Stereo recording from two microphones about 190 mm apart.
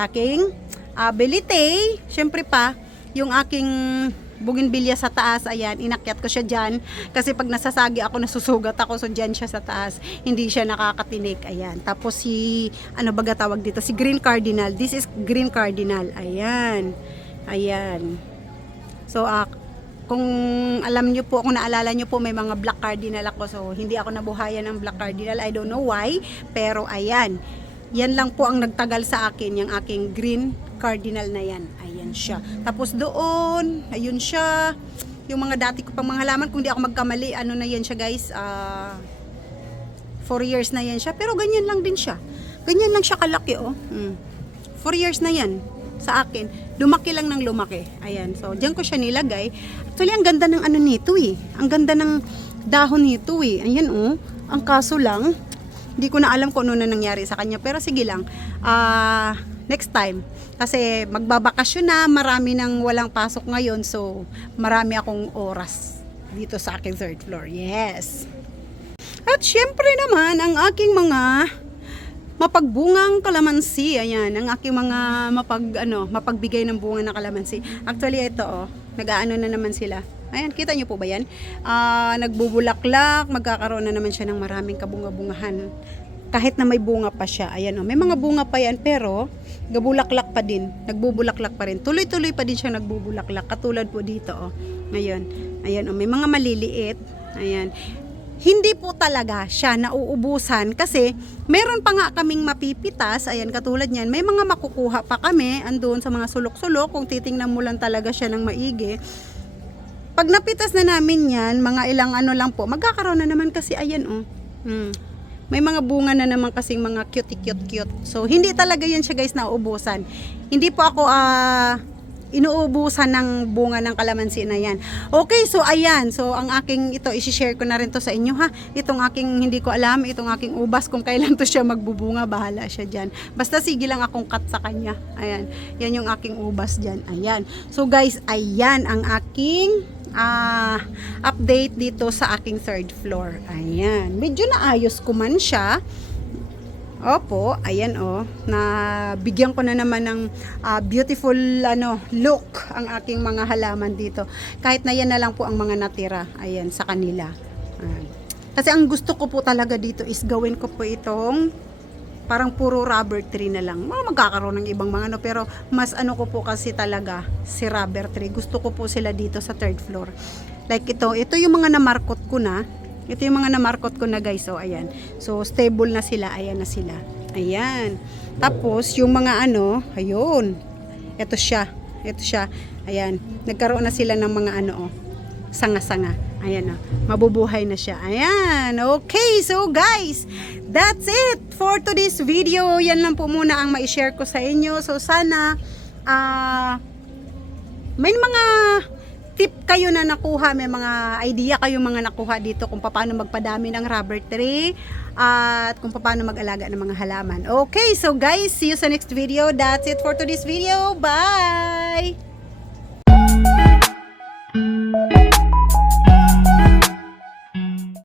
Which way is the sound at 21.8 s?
5° right (ahead or behind).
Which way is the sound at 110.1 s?
15° right (ahead or behind).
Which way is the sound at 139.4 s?
30° right (ahead or behind).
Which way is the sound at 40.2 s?
5° right (ahead or behind).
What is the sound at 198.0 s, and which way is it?
A woman's voice, 15° right (ahead or behind).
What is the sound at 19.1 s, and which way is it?
Speech, 10° right (ahead or behind).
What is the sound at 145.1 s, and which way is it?
Speech, 10° left (ahead or behind).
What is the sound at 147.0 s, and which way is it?
Speech, 5° right (ahead or behind).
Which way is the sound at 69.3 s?
5° right (ahead or behind).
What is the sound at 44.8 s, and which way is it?
A woman's voice, centre (ahead or behind).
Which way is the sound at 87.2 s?
10° right (ahead or behind).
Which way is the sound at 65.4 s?
5° right (ahead or behind).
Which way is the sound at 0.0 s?
10° right (ahead or behind).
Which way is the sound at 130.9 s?
5° right (ahead or behind).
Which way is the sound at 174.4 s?
10° right (ahead or behind).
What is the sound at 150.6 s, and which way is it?
A man's voice, 15° right (ahead or behind).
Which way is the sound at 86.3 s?
15° right (ahead or behind).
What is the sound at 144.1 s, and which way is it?
A woman's voice, 25° left (ahead or behind).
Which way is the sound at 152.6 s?
15° right (ahead or behind).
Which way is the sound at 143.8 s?
5° left (ahead or behind).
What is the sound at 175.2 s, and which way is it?
A woman's voice, 20° right (ahead or behind).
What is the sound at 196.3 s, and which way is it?
Cat, 15° right (ahead or behind).